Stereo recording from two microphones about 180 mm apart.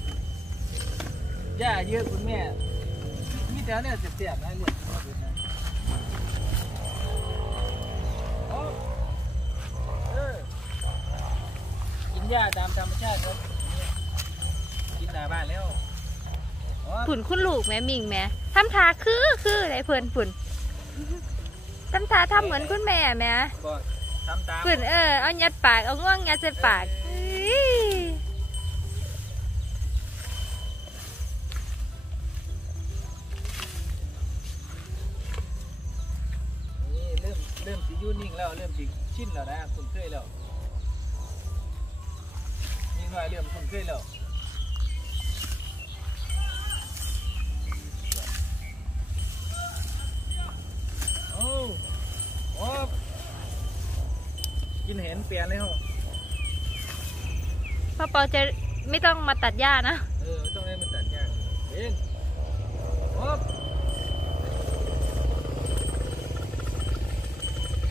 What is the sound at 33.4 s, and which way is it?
Music, centre (ahead or behind).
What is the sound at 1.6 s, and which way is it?
Speech, centre (ahead or behind).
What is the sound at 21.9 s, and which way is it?
Speech, 15° left (ahead or behind).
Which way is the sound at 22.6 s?
10° left (ahead or behind).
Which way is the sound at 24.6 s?
10° left (ahead or behind).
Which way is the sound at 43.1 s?
Centre (ahead or behind).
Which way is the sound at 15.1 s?
Centre (ahead or behind).